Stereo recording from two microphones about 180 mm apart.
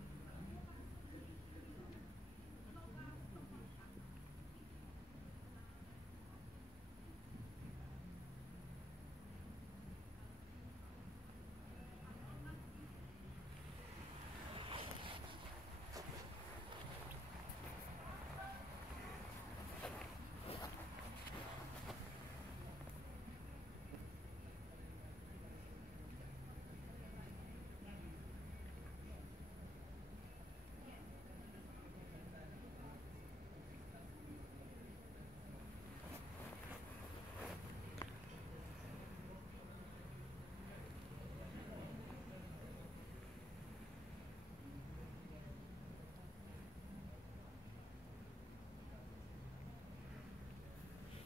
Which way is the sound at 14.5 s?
30° right (ahead or behind).